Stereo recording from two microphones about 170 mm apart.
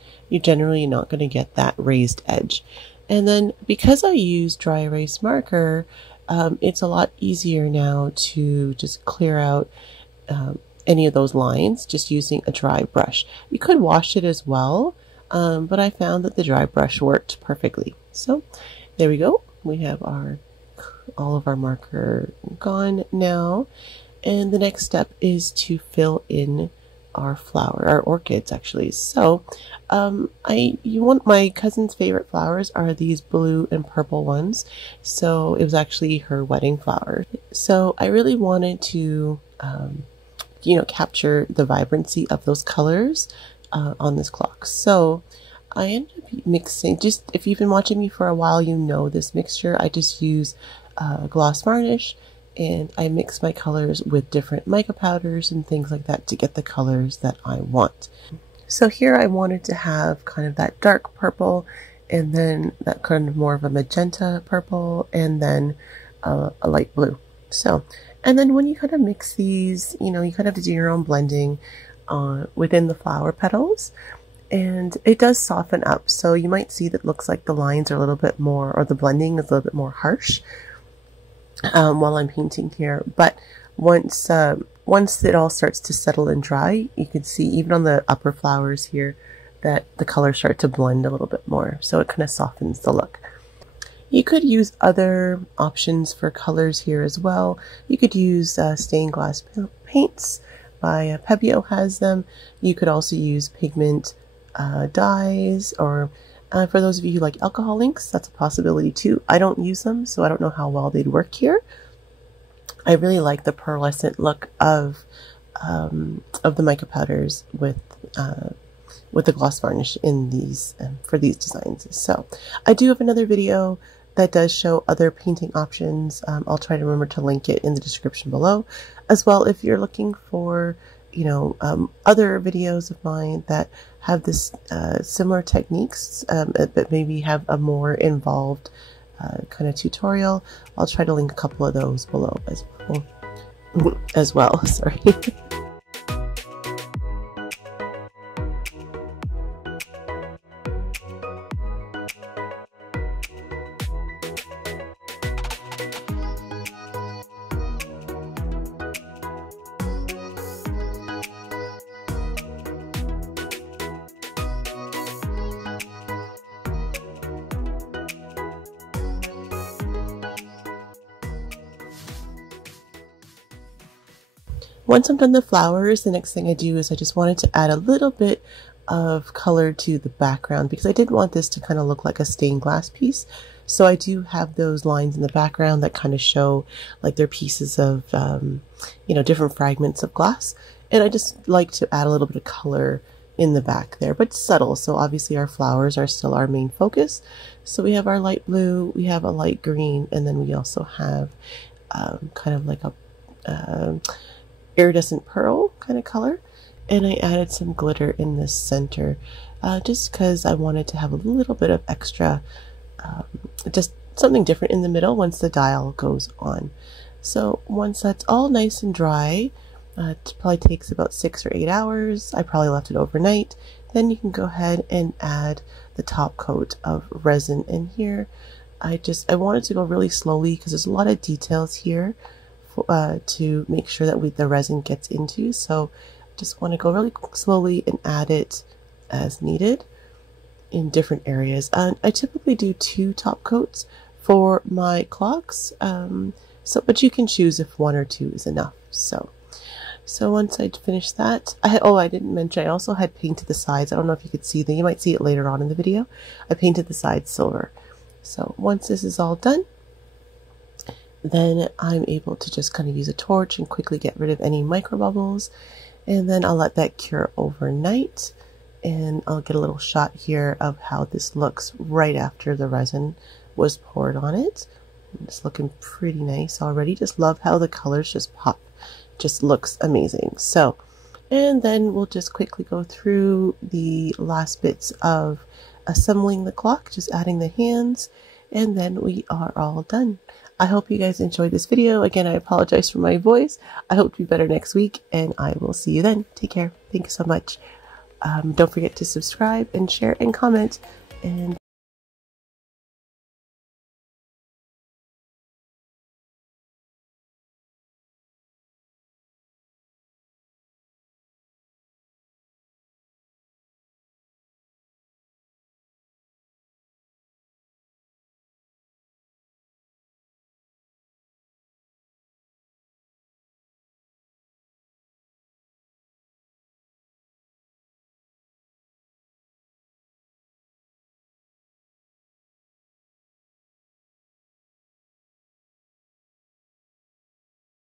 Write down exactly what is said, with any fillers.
you're generally not going to get that raised edge. And then because I use dry erase marker, um, it's a lot easier now to just clear out um, any of those lines just using a dry brush. You could wash it as well, um, but I found that the dry brush worked perfectly. So there we go. We have our all of our marker gone now. And the next step is to fill in our flower, our orchids actually. So um, I you want my cousin's favorite flowers are these blue and purple ones. So it was actually her wedding flower. So I really wanted to um, you know, capture the vibrancy of those colors uh, on this clock. So I ended up mixing, just if you've been watching me for a while, you know this mixture. I just use uh, gloss varnish, and I mix my colors with different mica powders and things like that to get the colors that I want. So here I wanted to have kind of that dark purple, and then that kind of more of a magenta purple, and then uh, a light blue. So, and then when you kind of mix these, you know, you kind of have to do your own blending uh, within the flower petals. And it does soften up, so you might see that it looks like the lines are a little bit more, or the blending is a little bit more harsh um, while I'm painting here. But once uh, once it all starts to settle and dry, you can see even on the upper flowers here that the colors start to blend a little bit more, so it kind of softens the look. You could use other options for colors here as well. You could use uh, stained glass paints. By uh, Pebeo has them. You could also use pigment Uh, dyes, or uh, for those of you who like alcohol inks, that's a possibility too. I don't use them, so I don't know how well they'd work here. I really like the pearlescent look of um, of the mica powders with uh, with the gloss varnish in these um, for these designs. So I do have another video that does show other painting options. Um, I'll try to remember to link it in the description below, as well if you're looking for you know, um, other videos of mine that have this uh, similar techniques, um, but maybe have a more involved uh, kind of tutorial. I'll try to link a couple of those below as well. as well. Sorry. Once I'm done the flowers, the next thing I do is I just wanted to add a little bit of color to the background because I did want this to kind of look like a stained glass piece. So I do have those lines in the background that kind of show like they're pieces of, um, you know, different fragments of glass. And I just like to add a little bit of color in the back there, but subtle. So obviously our flowers are still our main focus. So we have our light blue, we have a light green, and then we also have um, kind of like a uh, iridescent pearl kind of color. And I added some glitter in this center uh, just because I wanted to have a little bit of extra, um, just something different in the middle once the dial goes on. So once that's all nice and dry, uh, it probably takes about six or eight hours. I probably left it overnight. Then you can go ahead and add the top coat of resin in here. I just, I wanted to go really slowly because there's a lot of details here for, uh, to make sure that we, the resin gets into. So just want to go really slowly and add it as needed in different areas. And I typically do two top coats for my clocks, um, so but you can choose if one or two is enough. So so once I'd finished that, I had, oh I didn't mention I also had painted the sides. I don't know if you could see that. You might see it later on in the video. I painted the sides silver. So once this is all done, then I'm able to just kind of use a torch and quickly get rid of any micro bubbles. And then I'll let that cure overnight, and I'll get a little shot here of how this looks right after the resin was poured on it. It's looking pretty nice already. Just love how the colors just pop. Just looks amazing. So, and then we'll just quickly go through the last bits of assembling the clock, just adding the hands, and then we are all done. I hope you guys enjoyed this video. Again, I apologize for my voice. I hope to be better next week, and I will see you then. Take care. Thank you so much. Um, don't forget to subscribe and share and comment. And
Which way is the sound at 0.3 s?
35° right (ahead or behind).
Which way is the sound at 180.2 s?
25° right (ahead or behind).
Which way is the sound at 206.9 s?
35° right (ahead or behind).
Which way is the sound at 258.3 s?
25° right (ahead or behind).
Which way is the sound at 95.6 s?
25° right (ahead or behind).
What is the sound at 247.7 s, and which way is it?
Speech, 20° right (ahead or behind).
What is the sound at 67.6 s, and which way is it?
Speech, 25° right (ahead or behind).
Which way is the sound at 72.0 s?
5° right (ahead or behind).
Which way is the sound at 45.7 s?
30° right (ahead or behind).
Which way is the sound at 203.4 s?
30° right (ahead or behind).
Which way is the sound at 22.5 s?
30° right (ahead or behind).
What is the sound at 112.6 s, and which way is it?
Speech, 20° right (ahead or behind).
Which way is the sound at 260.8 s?
25° right (ahead or behind).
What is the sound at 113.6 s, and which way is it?
Speech, centre (ahead or behind).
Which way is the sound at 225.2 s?
25° right (ahead or behind).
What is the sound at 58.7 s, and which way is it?
Speech, 20° right (ahead or behind).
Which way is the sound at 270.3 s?
20° right (ahead or behind).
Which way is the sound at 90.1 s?
15° right (ahead or behind).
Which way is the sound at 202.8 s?
30° right (ahead or behind).